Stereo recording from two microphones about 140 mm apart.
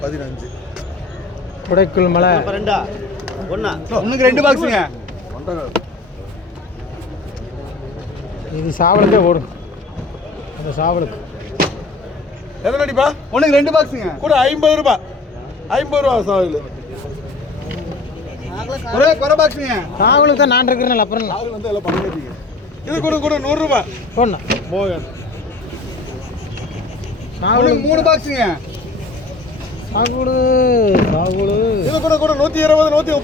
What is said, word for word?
பதினஞ்சு. குடைக்குள் மலை ரெண்டா ஒண்ணா ஒண்ணுக்கு ரெண்டு பாக்ஸுங்க. இது சாவலுக்கே ஓடும். அந்த சாவலுக்கு எத்தனை அடிப்பா? ஒண்ணுக்கு ரெண்டு பாக்ஸுங்க. கூட ஐம்பது ரூபாய். ஐம்பது ரூபா சாவல். ஒரே குறை பாக்ஸுங்க. சாவலுக்கு தான் நான் இருக்கிறேன். அப்புறம் சாவல் வந்து எல்லாம் பண்ணிட்டீங்க. இது கூட கூட நூறு ரூபாய். ஒண்ணா போய் சாவலுக்கு மூணு பாக்ஸுங்க. சாகுடு சாகுடு இது கூட கூட நூற்றி இருபது நூற்றி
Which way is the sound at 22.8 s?
15° left (ahead or behind).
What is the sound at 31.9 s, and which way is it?
Speech, 20° left (ahead or behind).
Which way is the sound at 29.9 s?
85° left.